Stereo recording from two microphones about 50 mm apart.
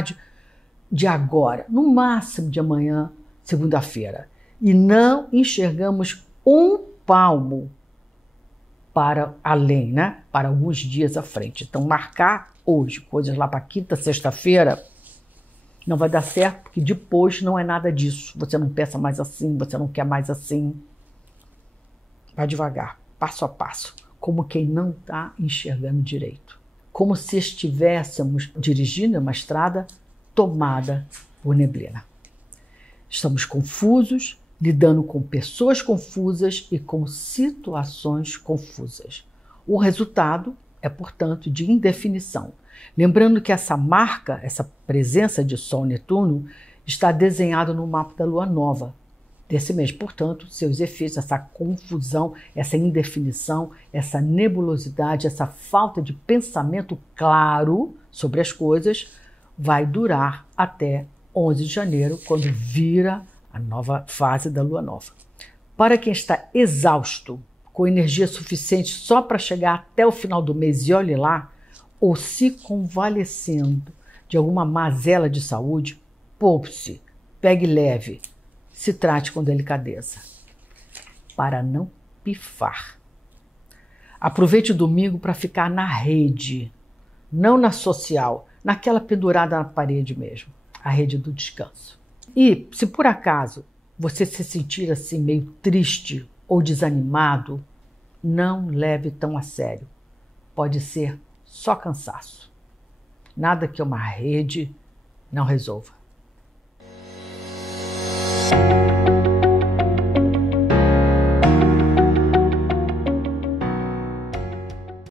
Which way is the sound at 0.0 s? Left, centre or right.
Centre.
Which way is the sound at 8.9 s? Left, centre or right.
Left.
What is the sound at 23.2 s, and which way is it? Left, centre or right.
Speech, centre.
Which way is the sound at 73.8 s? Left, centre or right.
Left.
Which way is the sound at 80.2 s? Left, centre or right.
Right.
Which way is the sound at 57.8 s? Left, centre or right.
Centre.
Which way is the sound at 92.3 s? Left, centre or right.
Left.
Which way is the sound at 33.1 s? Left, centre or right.
Centre.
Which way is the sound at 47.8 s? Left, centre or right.
Left.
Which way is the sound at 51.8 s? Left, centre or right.
Centre.